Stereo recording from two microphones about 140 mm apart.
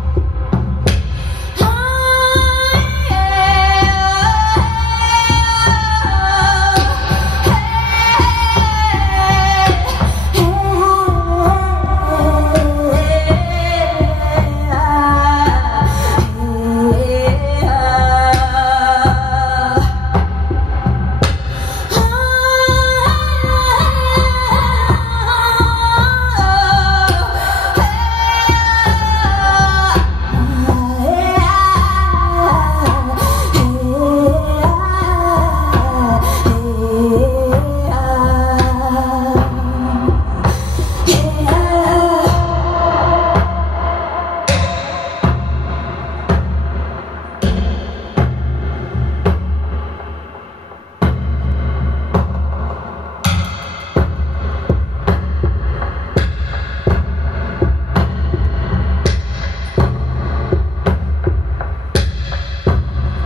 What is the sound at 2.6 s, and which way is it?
Singing, 35° right (ahead or behind).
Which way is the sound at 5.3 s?
30° right (ahead or behind).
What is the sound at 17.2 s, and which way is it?
Music, 35° right (ahead or behind).